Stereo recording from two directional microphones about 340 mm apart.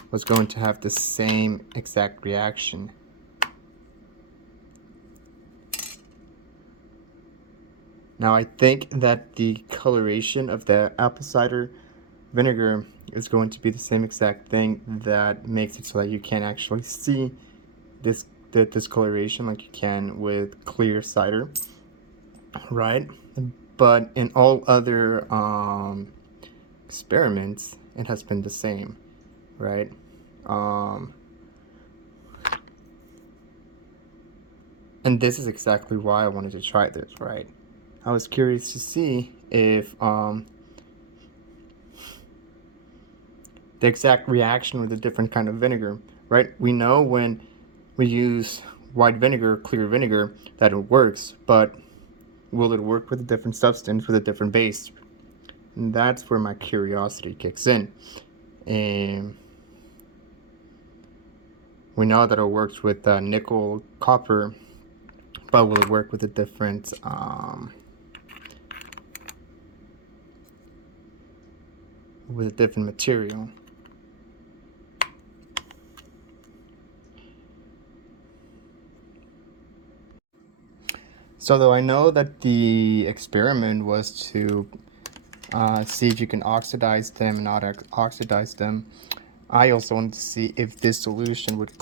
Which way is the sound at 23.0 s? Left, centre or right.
Centre.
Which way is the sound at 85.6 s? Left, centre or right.
Centre.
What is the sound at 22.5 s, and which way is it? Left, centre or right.
Speech, centre.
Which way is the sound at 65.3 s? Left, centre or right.
Centre.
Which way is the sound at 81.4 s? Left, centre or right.
Centre.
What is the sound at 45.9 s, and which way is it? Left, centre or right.
Speech, centre.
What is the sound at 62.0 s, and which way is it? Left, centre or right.
Speech, centre.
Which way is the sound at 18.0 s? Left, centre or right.
Centre.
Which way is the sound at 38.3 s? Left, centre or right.
Centre.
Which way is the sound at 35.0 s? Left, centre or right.
Centre.